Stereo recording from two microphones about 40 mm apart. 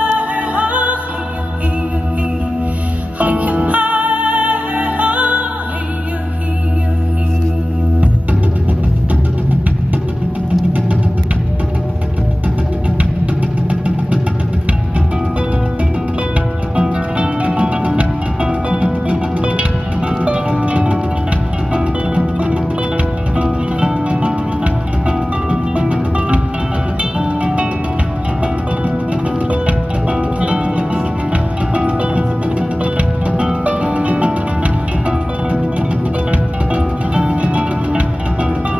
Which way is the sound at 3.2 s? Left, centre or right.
Right.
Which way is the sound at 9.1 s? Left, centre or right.
Right.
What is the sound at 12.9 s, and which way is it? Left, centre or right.
Music, right.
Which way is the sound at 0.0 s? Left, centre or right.
Right.